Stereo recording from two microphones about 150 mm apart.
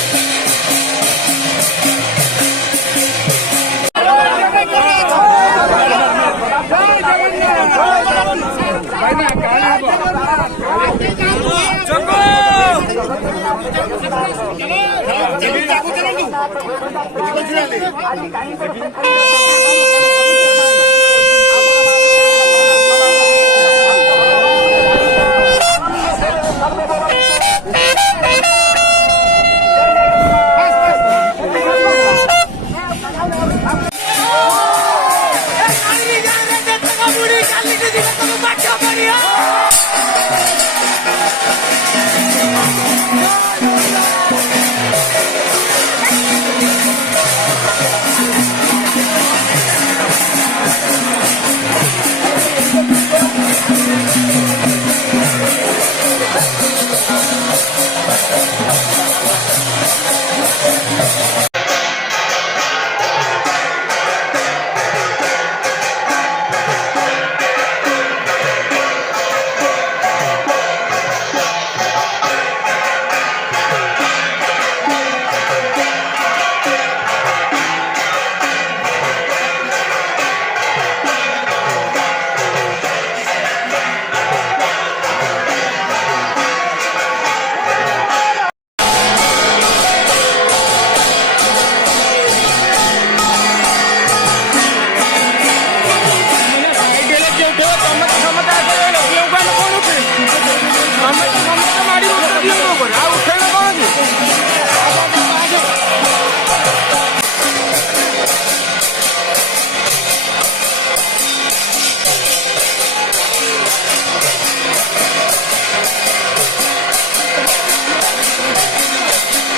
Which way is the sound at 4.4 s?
60° right (ahead or behind).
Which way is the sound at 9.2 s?
80° right.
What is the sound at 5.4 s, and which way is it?
Chatter, 25° right (ahead or behind).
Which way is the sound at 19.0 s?
50° right (ahead or behind).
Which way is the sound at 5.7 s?
45° right (ahead or behind).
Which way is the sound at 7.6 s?
40° right (ahead or behind).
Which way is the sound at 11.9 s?
5° right (ahead or behind).